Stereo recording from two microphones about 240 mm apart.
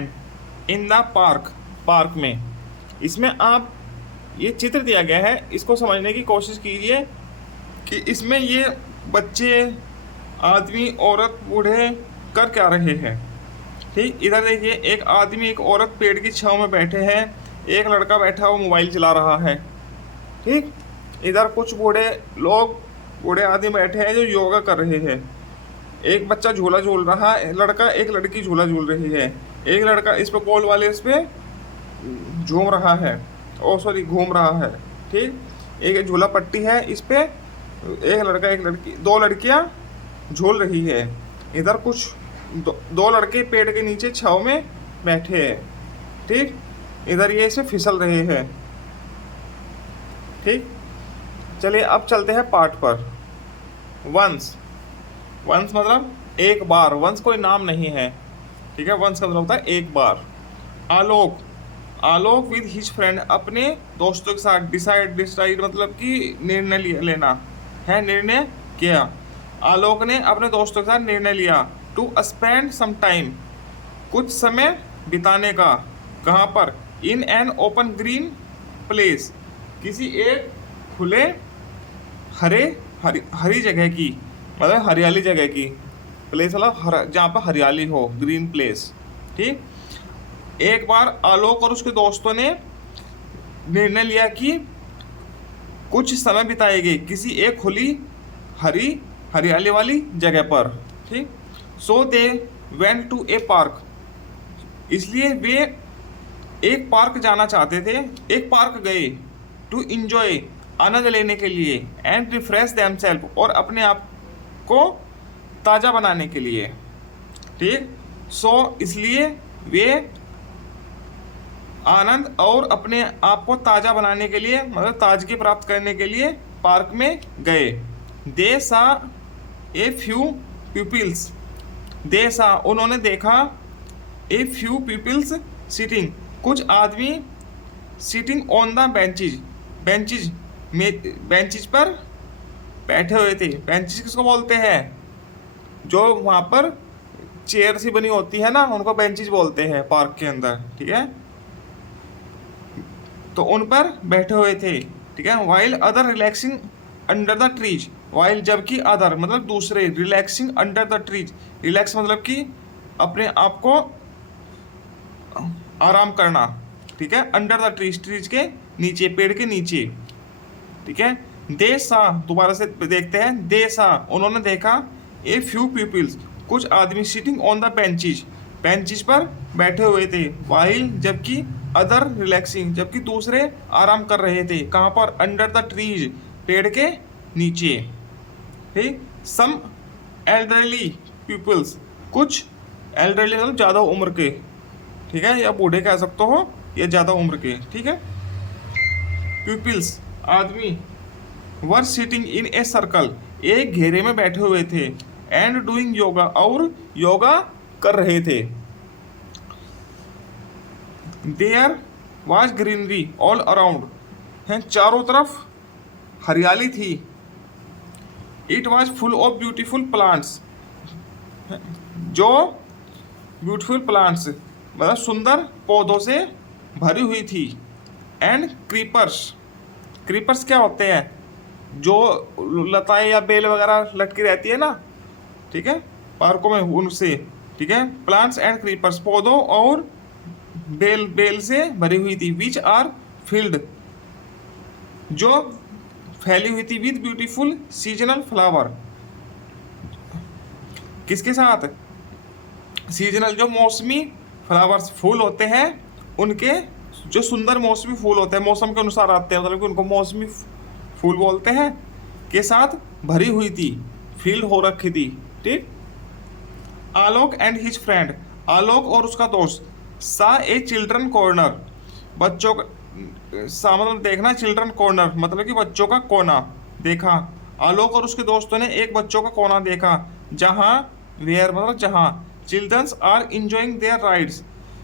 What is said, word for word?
In the park, park में। इसमें आप ये चित्र दिया गया है, इसको समझने की कोशिश कीजिए कि इसमें ये बच्चे, आदमी, औरत, बूढ़े कर क्या रहे हैं। ठीक, इधर देखिए एक आदमी एक औरत पेड़ की छांव में बैठे हैं, एक लड़का बैठा हुआ मोबाइल चला रहा है। ठीक, इधर कुछ बूढ़े लोग, बूढ़े आदमी बैठे हैं जो योगा कर रहे हैं। एक बच्चा झूला झूल रहा है, लड़का एक लड़की झूला झूल रही है। एक लड़का इस पे गोल वाले इस पे झूम रहा है, ओ सॉरी घूम रहा है। ठीक, एक झूला पट्टी है, इस पे एक लड़का एक लड़की, दो लड़कियां झूल रही है। इधर कुछ दो, दो लड़के पेड़ के नीचे छांव में बैठे हैं। ठीक, इधर ये इसे फिसल रहे हैं। ठीक, चलिए अब चलते हैं पार्ट पर। वंस, वंस मतलब एक बार, वंस कोई नाम नहीं है। ठीक है, वंस का मतलब होता है एक बार। आलोक, आलोक विद हिज फ्रेंड, अपने दोस्तों के साथ। डिसाइड, डिसाइड मतलब कि निर्णय लेना है, निर्णय किया। आलोक ने अपने दोस्तों के साथ निर्णय लिया। टू स्पेंड सम टाइम, कुछ समय बिताने का। कहाँ पर? In an open green place, किसी एक खुले हरे हरी हरी जगह की, मतलब हरियाली जगह की। प्लेस मतलब हर, जहाँ पर हरियाली हो, ग्रीन प्लेस। ठीक, एक बार आलोक और उसके दोस्तों ने निर्णय लिया कि कुछ समय बिताएंगे किसी एक खुली हरी हरियाली वाली जगह पर। ठीक, सो they went to A park, इसलिए वे एक पार्क जाना चाहते थे। एक पार्क गए। टू इंजॉय, आनंद लेने के लिए। एंड रिफ्रेश देमसेल्फ, और अपने आप को ताज़ा बनाने के लिए। ठीक, सो इसलिए वे आनंद और अपने आप को ताज़ा बनाने के लिए, मतलब ताजगी प्राप्त करने के लिए पार्क में गए। दे सा ए फ्यू पीपल्स, दे सा उन्होंने देखा, ए फ्यू पीपल्स सिटिंग, कुछ आदमी sitting on the benches, benches में बेंचेज पर बैठे हुए थे। बेंचेज किसको बोलते हैं? जो वहाँ पर चेयर सी बनी होती है ना, उनको बेंचेज बोलते हैं पार्क के अंदर। ठीक है, तो उन पर बैठे हुए थे। ठीक है, while other relaxing under the trees, while जबकि अदर मतलब दूसरे, relaxing under the trees, relax मतलब कि अपने आप को आराम करना। ठीक है, अंडर द ट्रीज, ट्रीज के नीचे, पेड़ के नीचे। ठीक है, दे सा, दोबारा से देखते हैं। दे सा उन्होंने देखा, ए फ्यू पीपल्स कुछ आदमी, sitting on the benches, benches पर बैठे हुए थे। वाइल जबकि अदर रिलैक्सिंग, जबकि दूसरे आराम कर रहे थे। कहाँ पर? अंडर द ट्रीज, पेड़ के नीचे। ठीक, सम एल्डरली पीपल्स, कुछ एल्डरली मतलब ज़्यादा उम्र के। ठीक है, या बूढ़े कह सकते हो, या ज़्यादा उम्र के। ठीक है, पीपल्स आदमी, were sitting in a circle, एक घेरे में बैठे हुए थे। एंड डूइंग योगा, और योगा कर रहे थे। There was greenery all around, हैं चारों तरफ हरियाली थी। It was full of beautiful plants, जो ब्यूटीफुल प्लांट्स मतलब सुंदर पौधों से भरी हुई थी। एंड क्रीपर्स, क्रीपर्स क्या होते हैं? जो लताएं या बेल वगैरह लटकी रहती है ना, ठीक है, पार्कों में, उनसे। ठीक है, प्लांट्स एंड क्रीपर्स, पौधों और बेल बेल से भरी हुई थी। विच आर फील्ड, जो फैली हुई थी। विद ब्यूटीफुल सीजनल फ्लावर, किसके साथ? सीजनल, जो मौसमी फ्लावर्स, फूल होते हैं, उनके जो सुंदर मौसमी फूल होते हैं, मौसम के अनुसार आते हैं, मतलब कि उनको मौसमी फूल बोलते हैं, के साथ भरी हुई थी, फील्ड हो रखी थी। ठीक, आलोक एंड हिज फ्रेंड, आलोक और उसका दोस्त। सा ए चिल्ड्रन कॉर्नर, बच्चों का सा मतलब देखना, चिल्ड्रन कॉर्नर मतलब कि बच्चों का कोना देखा। आलोक और उसके दोस्तों ने एक बच्चों का कोना देखा, जहाँ वेयर मतलब जहाँ childrens are enjoying there rides,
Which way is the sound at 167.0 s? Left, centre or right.
Left.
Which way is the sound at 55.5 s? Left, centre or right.
Left.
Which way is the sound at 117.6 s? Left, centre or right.
Left.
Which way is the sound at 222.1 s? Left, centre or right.
Left.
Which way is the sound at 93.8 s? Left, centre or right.
Left.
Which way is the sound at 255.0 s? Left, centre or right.
Left.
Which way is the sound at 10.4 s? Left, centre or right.
Left.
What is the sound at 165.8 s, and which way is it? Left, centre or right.
A man's voice, left.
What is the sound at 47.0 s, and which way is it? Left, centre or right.
Speech, centre.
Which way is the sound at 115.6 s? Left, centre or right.
Left.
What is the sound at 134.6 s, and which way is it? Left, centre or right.
Speech, left.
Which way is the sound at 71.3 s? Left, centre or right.
Left.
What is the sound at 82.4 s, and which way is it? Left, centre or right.
A man's voice, left.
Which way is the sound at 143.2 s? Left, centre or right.
Left.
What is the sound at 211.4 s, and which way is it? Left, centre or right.
Speech, left.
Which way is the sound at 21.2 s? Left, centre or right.
Centre.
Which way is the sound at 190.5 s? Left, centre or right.
Left.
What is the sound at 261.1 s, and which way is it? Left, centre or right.
A man's voice, left.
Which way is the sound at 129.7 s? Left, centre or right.
Left.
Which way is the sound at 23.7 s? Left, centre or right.
Centre.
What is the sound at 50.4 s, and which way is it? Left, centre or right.
A man's voice, centre.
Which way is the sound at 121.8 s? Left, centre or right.
Left.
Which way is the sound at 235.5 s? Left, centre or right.
Left.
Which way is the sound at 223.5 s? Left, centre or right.
Left.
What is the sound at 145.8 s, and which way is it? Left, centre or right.
A man's voice, left.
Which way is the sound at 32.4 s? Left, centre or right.
Centre.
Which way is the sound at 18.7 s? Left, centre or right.
Left.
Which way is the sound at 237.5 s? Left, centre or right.
Left.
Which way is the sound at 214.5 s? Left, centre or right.
Left.